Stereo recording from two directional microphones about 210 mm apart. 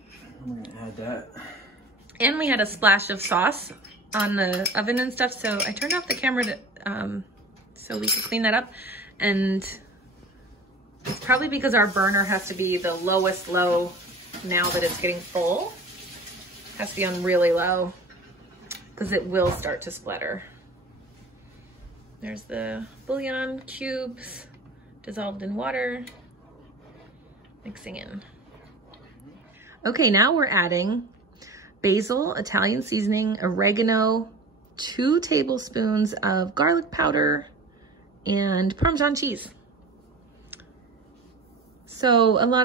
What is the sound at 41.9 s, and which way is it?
Speech, 20° right (ahead or behind).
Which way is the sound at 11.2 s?
10° right (ahead or behind).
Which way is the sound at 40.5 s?
10° right (ahead or behind).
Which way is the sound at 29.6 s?
15° right (ahead or behind).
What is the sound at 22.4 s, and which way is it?
Speech, 5° right (ahead or behind).